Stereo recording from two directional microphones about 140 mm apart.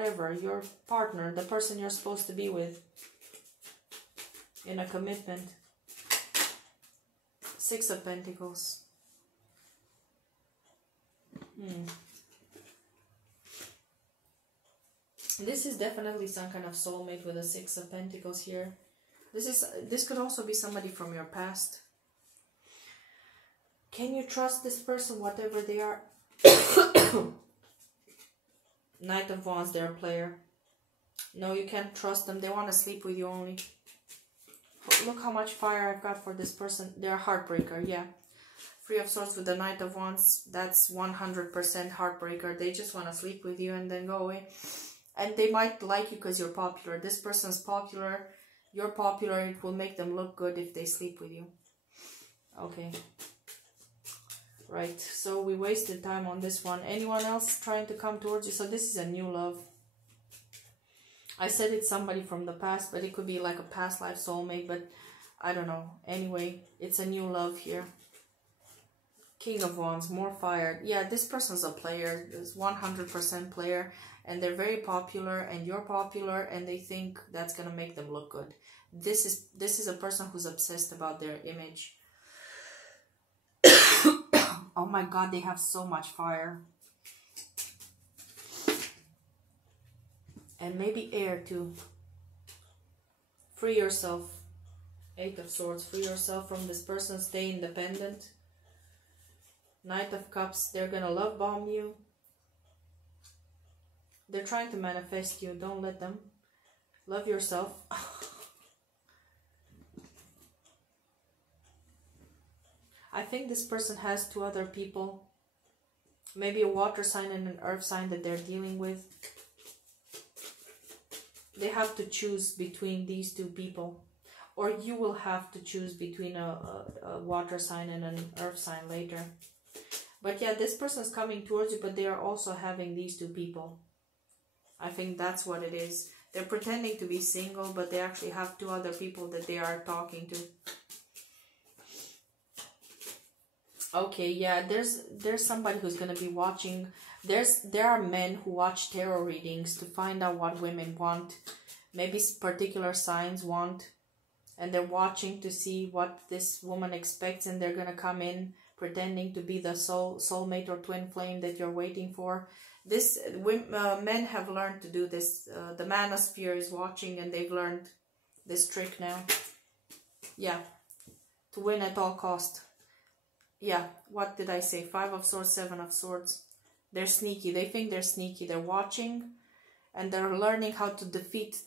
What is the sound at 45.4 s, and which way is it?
Speech, 25° right (ahead or behind).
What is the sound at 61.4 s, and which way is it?
Speech, 35° right (ahead or behind).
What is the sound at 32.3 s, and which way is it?
Speech, 25° right (ahead or behind).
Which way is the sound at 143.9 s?
40° right (ahead or behind).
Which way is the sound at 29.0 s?
45° right (ahead or behind).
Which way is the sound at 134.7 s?
30° right (ahead or behind).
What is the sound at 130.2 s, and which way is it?
Speech, 35° right (ahead or behind).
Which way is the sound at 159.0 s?
30° right (ahead or behind).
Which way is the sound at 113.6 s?
30° right (ahead or behind).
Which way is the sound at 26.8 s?
50° right (ahead or behind).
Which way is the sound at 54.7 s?
35° right (ahead or behind).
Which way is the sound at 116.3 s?
30° right (ahead or behind).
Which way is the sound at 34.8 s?
35° right (ahead or behind).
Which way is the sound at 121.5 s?
30° right (ahead or behind).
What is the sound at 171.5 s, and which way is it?
Speech, 25° right (ahead or behind).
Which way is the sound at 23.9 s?
35° right (ahead or behind).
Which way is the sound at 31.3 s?
45° right (ahead or behind).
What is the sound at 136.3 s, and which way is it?
Speech, 20° right (ahead or behind).